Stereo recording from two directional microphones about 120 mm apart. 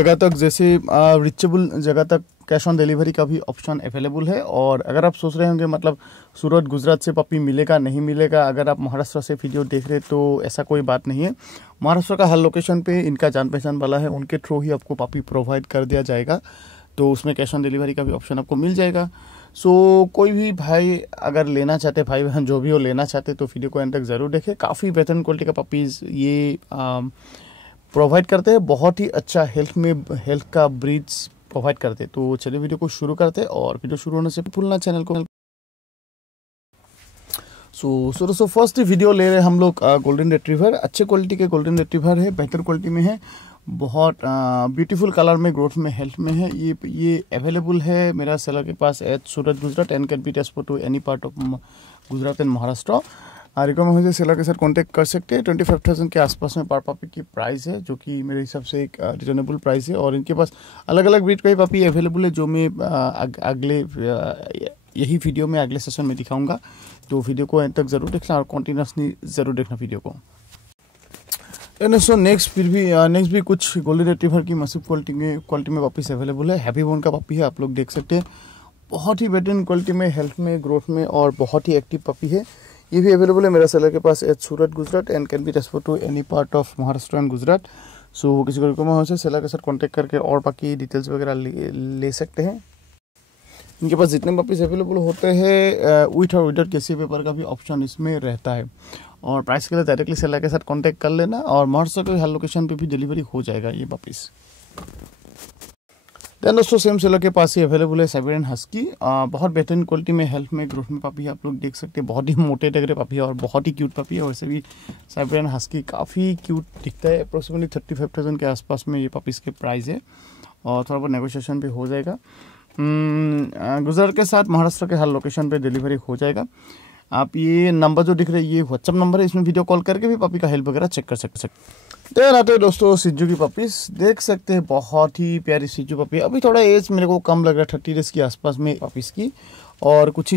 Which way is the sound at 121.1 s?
25° left (ahead or behind).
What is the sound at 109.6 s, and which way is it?
Speech, 45° left (ahead or behind).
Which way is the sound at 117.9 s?
35° left (ahead or behind).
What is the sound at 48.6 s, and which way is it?
Speech, 60° left (ahead or behind).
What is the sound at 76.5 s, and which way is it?
Speech, 65° left (ahead or behind).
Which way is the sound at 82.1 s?
40° left (ahead or behind).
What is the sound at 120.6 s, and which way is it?
Speech, 40° left (ahead or behind).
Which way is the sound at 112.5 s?
50° left (ahead or behind).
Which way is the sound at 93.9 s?
90° left.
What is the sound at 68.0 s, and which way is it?
Speech, 45° left (ahead or behind).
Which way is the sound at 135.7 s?
55° left (ahead or behind).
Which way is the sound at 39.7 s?
90° left.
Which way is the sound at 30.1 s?
35° left (ahead or behind).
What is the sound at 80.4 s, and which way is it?
Speech, 55° left (ahead or behind).